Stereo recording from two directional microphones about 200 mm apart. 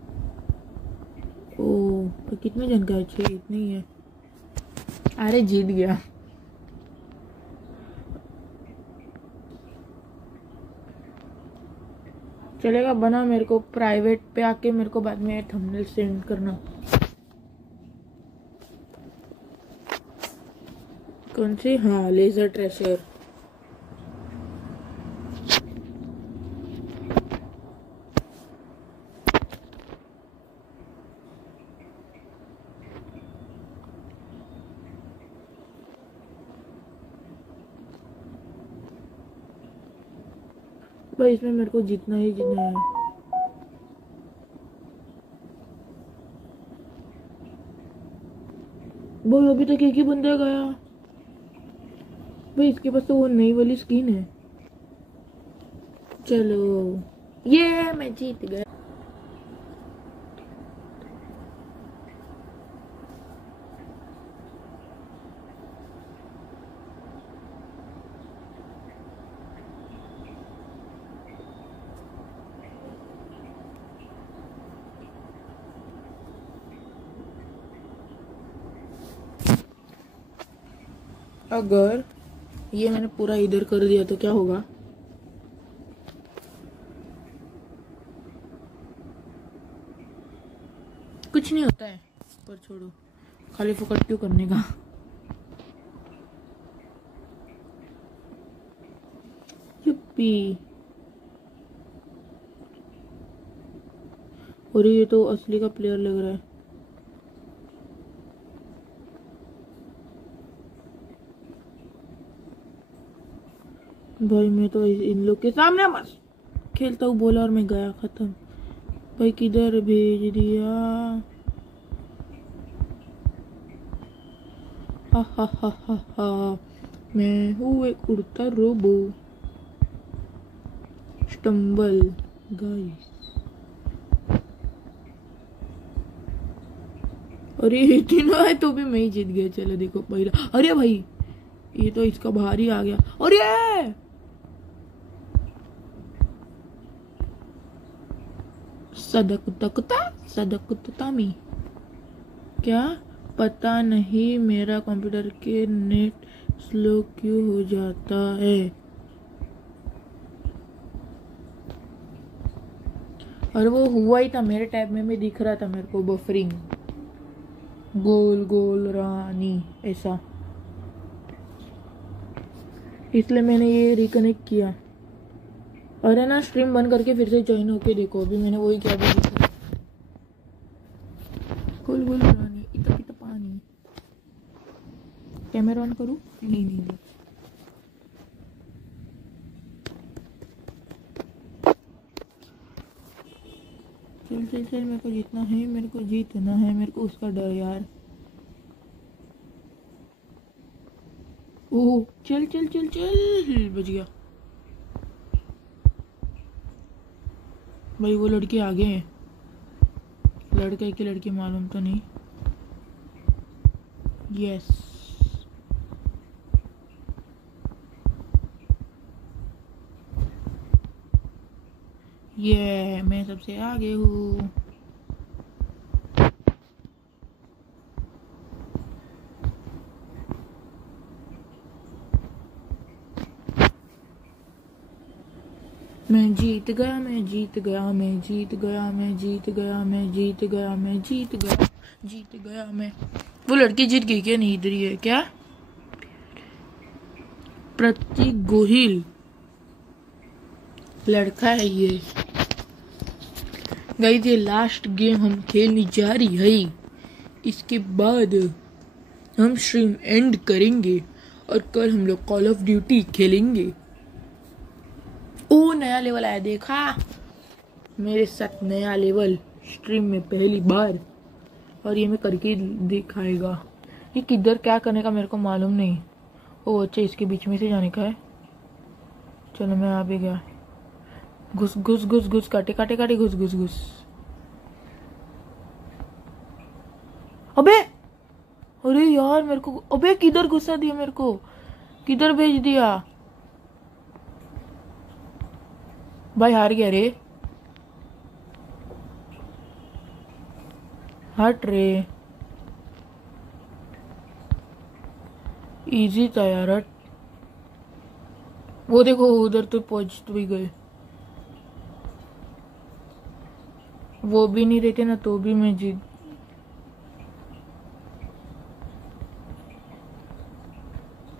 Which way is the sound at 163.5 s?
15° left (ahead or behind).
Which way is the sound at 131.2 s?
10° left (ahead or behind).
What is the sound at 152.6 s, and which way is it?
Speech, 5° left (ahead or behind).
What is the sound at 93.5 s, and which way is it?
Speech, centre (ahead or behind).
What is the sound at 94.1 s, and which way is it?
Speech, 10° left (ahead or behind).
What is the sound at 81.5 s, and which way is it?
Speech, 15° left (ahead or behind).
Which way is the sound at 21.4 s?
10° left (ahead or behind).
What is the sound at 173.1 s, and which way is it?
A woman's voice, centre (ahead or behind).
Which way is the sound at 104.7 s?
10° left (ahead or behind).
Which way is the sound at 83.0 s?
Centre (ahead or behind).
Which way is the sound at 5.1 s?
20° left (ahead or behind).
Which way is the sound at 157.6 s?
10° left (ahead or behind).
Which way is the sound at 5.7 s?
5° left (ahead or behind).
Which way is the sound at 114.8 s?
5° left (ahead or behind).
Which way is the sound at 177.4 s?
30° left (ahead or behind).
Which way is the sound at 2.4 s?
5° left (ahead or behind).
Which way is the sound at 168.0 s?
15° left (ahead or behind).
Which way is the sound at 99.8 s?
10° left (ahead or behind).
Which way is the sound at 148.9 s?
10° left (ahead or behind).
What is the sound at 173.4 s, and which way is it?
Speech, 15° left (ahead or behind).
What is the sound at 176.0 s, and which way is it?
Speech, 15° left (ahead or behind).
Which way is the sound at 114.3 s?
10° left (ahead or behind).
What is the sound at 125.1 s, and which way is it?
Mantra, 10° left (ahead or behind).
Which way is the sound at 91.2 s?
Centre (ahead or behind).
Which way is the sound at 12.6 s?
Centre (ahead or behind).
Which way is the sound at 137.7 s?
5° left (ahead or behind).